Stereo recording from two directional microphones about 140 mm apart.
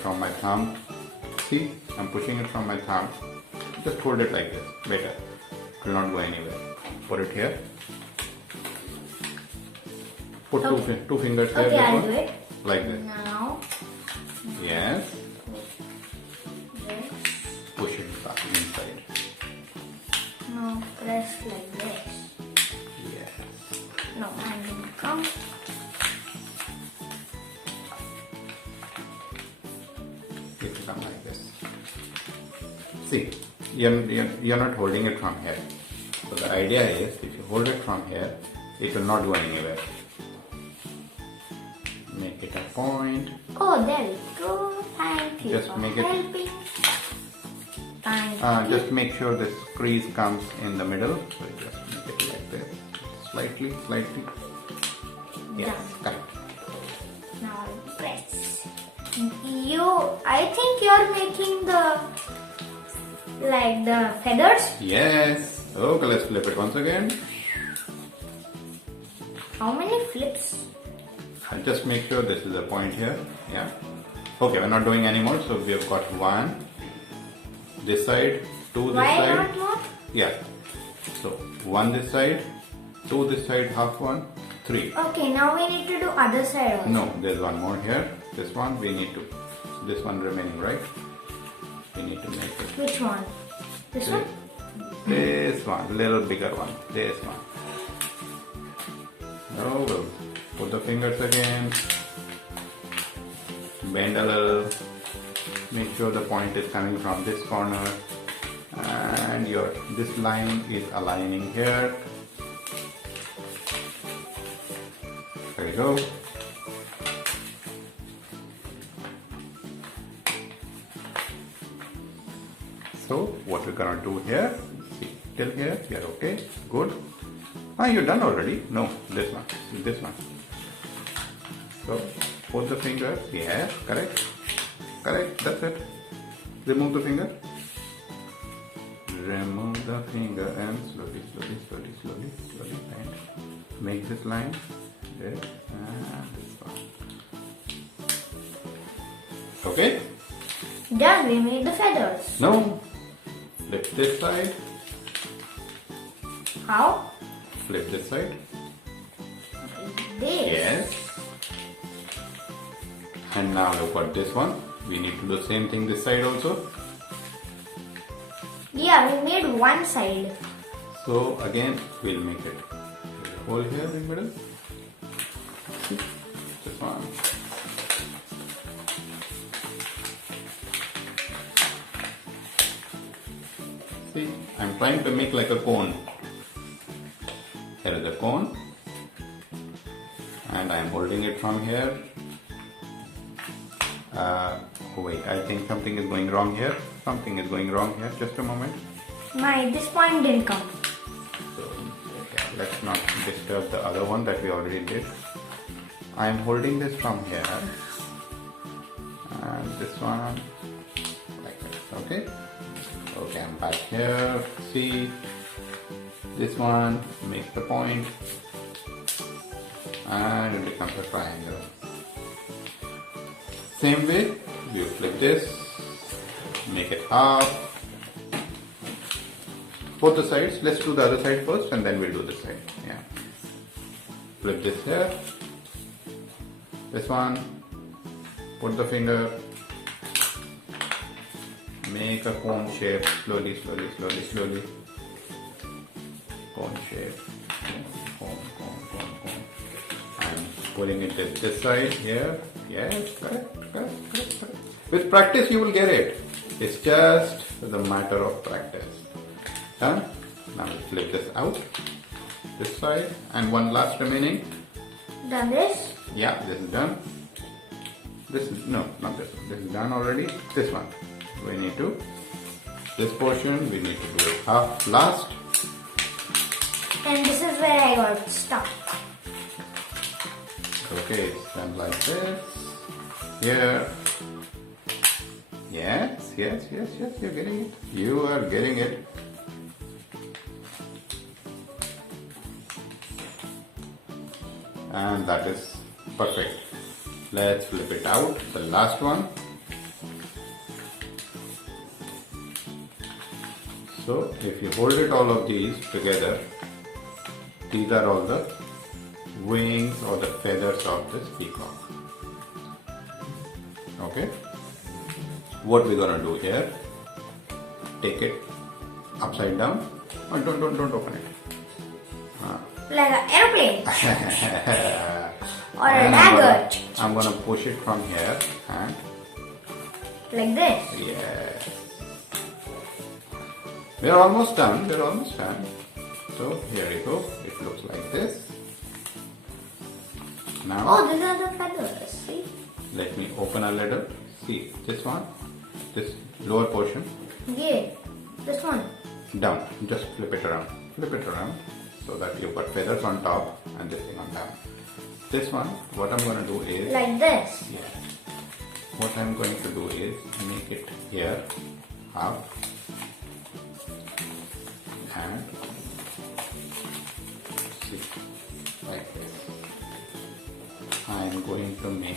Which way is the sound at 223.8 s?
35° left (ahead or behind).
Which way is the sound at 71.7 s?
30° left (ahead or behind).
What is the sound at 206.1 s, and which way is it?
Speech, 25° left (ahead or behind).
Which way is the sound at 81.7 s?
35° left (ahead or behind).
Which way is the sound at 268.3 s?
25° left (ahead or behind).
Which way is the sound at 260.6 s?
40° left (ahead or behind).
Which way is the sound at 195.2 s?
20° left (ahead or behind).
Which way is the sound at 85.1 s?
20° right (ahead or behind).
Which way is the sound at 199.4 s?
20° right (ahead or behind).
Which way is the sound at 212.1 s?
30° left (ahead or behind).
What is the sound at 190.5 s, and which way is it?
Speech, 40° left (ahead or behind).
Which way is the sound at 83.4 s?
35° left (ahead or behind).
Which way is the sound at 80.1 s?
35° left (ahead or behind).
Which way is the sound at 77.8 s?
35° left (ahead or behind).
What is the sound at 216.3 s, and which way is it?
A man's voice, 40° left (ahead or behind).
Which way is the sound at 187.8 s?
35° left (ahead or behind).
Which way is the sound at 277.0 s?
20° right (ahead or behind).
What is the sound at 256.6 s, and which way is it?
Speech, 35° left (ahead or behind).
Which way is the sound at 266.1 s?
30° left (ahead or behind).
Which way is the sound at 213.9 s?
25° left (ahead or behind).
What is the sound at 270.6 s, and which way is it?
Speech, 25° left (ahead or behind).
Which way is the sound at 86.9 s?
25° left (ahead or behind).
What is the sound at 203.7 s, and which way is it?
Speech, 25° left (ahead or behind).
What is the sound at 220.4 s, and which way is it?
A man's voice, 35° left (ahead or behind).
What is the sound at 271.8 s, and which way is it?
Speech, 30° left (ahead or behind).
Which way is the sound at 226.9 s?
35° left (ahead or behind).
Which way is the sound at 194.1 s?
25° left (ahead or behind).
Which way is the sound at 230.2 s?
30° left (ahead or behind).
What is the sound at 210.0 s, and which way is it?
Speech, 20° left (ahead or behind).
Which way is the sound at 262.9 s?
35° left (ahead or behind).